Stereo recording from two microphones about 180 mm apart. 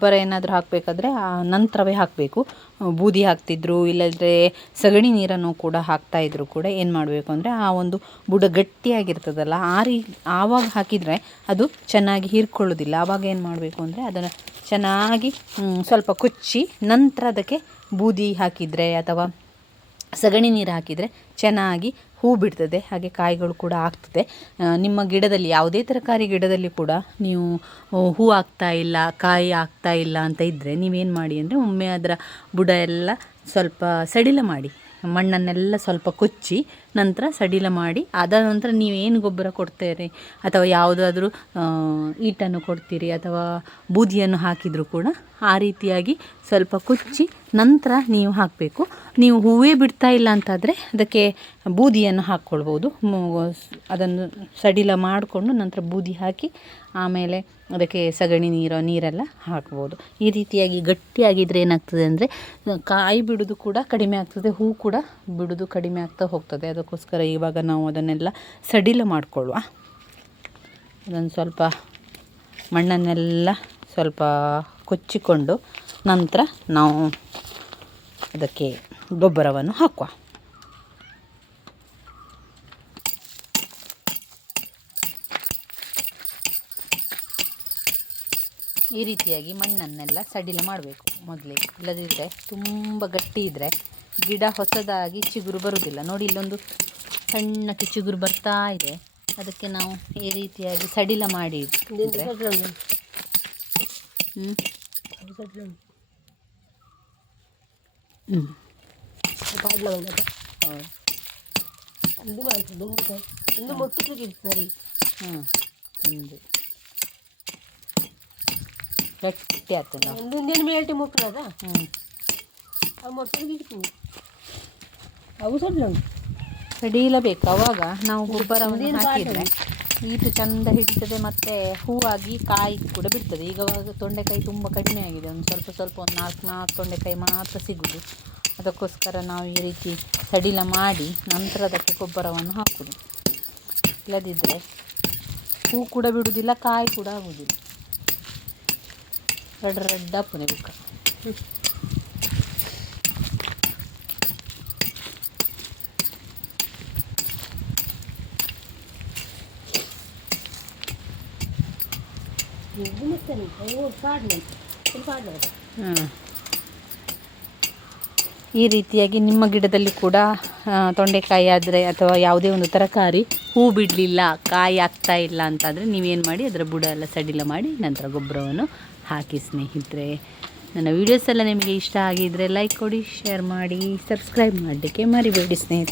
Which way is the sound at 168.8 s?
15° left (ahead or behind).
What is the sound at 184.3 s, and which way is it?
Speech, 15° left (ahead or behind).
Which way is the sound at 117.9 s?
10° right (ahead or behind).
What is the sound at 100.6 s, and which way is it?
Speech, centre (ahead or behind).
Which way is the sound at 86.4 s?
Centre (ahead or behind).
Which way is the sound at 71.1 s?
5° right (ahead or behind).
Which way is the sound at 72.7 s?
5° left (ahead or behind).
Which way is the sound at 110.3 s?
5° left (ahead or behind).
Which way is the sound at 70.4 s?
40° right (ahead or behind).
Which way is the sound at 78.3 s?
15° left (ahead or behind).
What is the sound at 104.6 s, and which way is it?
Clink, 40° right (ahead or behind).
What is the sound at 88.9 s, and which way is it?
Speech, 15° left (ahead or behind).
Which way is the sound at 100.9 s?
10° left (ahead or behind).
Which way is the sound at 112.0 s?
5° left (ahead or behind).